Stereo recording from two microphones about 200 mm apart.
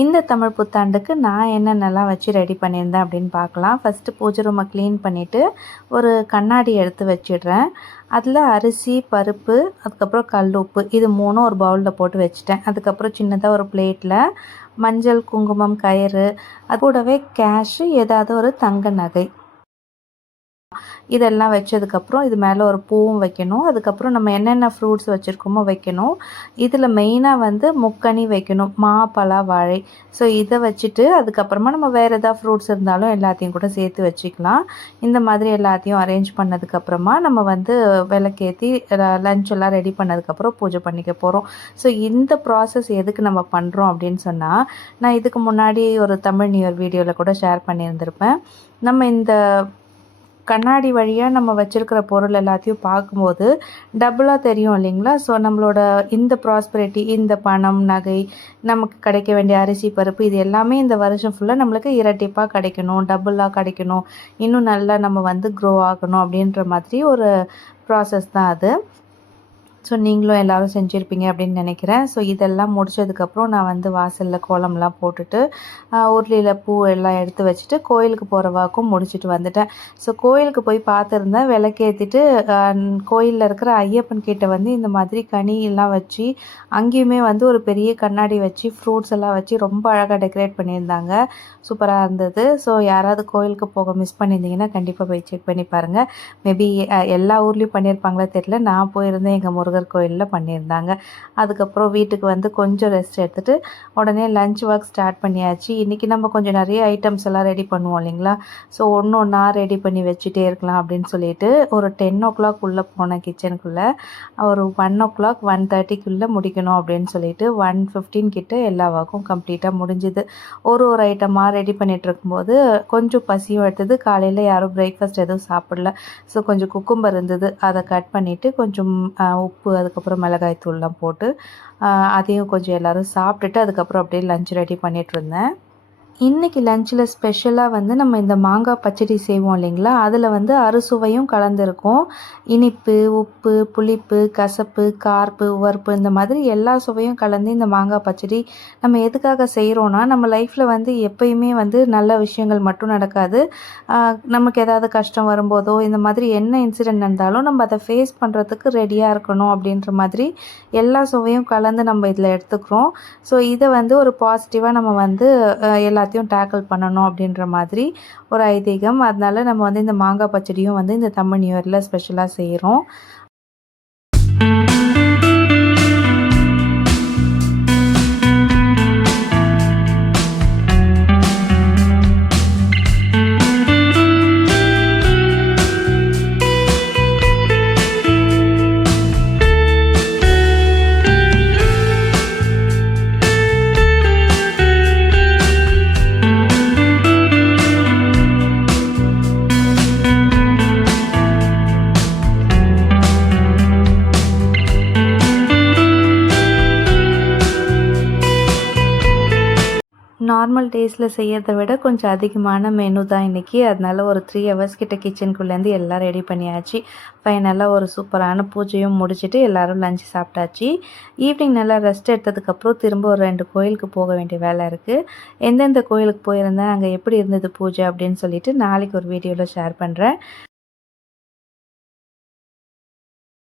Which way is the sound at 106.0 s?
15° left (ahead or behind).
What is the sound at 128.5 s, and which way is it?
Speech, 10° left (ahead or behind).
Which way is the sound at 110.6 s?
10° left (ahead or behind).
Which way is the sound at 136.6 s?
20° left (ahead or behind).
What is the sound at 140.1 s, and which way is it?
A woman's voice, 15° left (ahead or behind).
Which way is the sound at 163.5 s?
15° left (ahead or behind).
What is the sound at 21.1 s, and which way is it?
A woman's voice, 15° left (ahead or behind).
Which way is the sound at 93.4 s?
15° left (ahead or behind).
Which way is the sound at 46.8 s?
15° left (ahead or behind).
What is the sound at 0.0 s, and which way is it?
A woman's voice, 10° left (ahead or behind).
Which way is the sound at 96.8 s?
15° left (ahead or behind).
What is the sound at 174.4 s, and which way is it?
Music, centre (ahead or behind).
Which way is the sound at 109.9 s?
45° left (ahead or behind).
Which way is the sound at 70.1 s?
15° left (ahead or behind).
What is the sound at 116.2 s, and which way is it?
Speech, 15° left (ahead or behind).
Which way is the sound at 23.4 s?
15° left (ahead or behind).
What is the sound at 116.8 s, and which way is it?
Speech, 10° left (ahead or behind).